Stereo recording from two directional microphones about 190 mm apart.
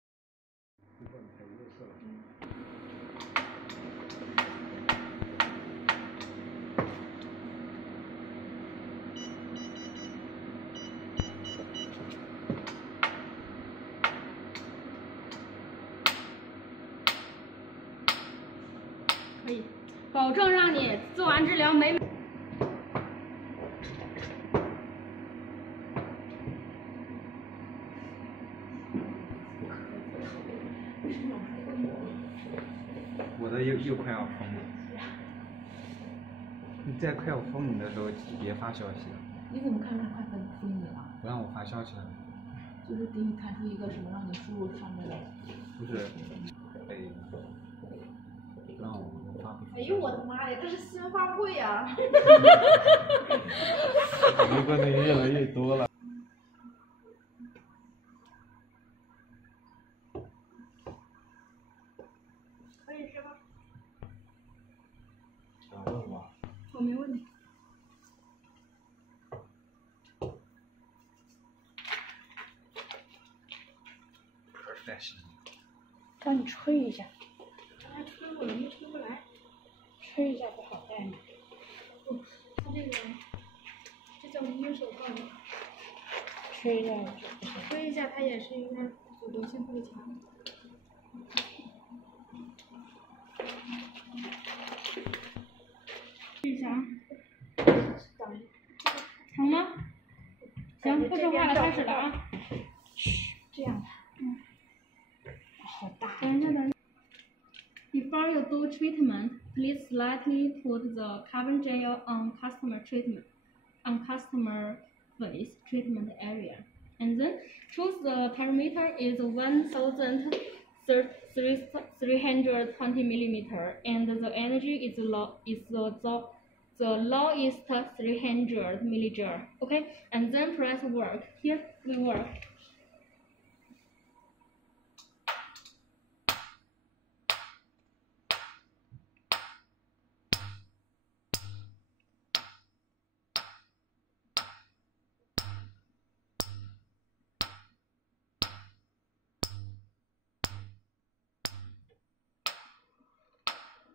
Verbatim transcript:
可以，保证让你做完治疗美美。 我的又又快要疯了，你在快要疯的时候别发消息了。你怎么看出快疯疯你了？不让我发消息了。就是给你弹出一个什么让你输入上面的。不是，哎，不让我发布。哎呦我的妈呀，这是新发布会呀！微观的人越来越多了。 我没问题。帮你吹一下。还吹不能吹不来。吹一下不好戴吗？不，它这个这叫银手套。吹一下就不行。吹一下它也是应该阻隔性特别强。 一下，疼吗？行，不说话了，开始了啊！嘘，这样的，嗯，好大。等一下，等。Before you do treatment, please slightly put the carbon gel on customer treatment, on customer face treatment area, and then choose the parameter is one thousand three hundred twenty millimeter, and the energy is low is the the lowest three hundred millijoule. Okay, and then press work. Here we work.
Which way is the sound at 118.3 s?
35° left (ahead or behind).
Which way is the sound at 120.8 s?
35° left (ahead or behind).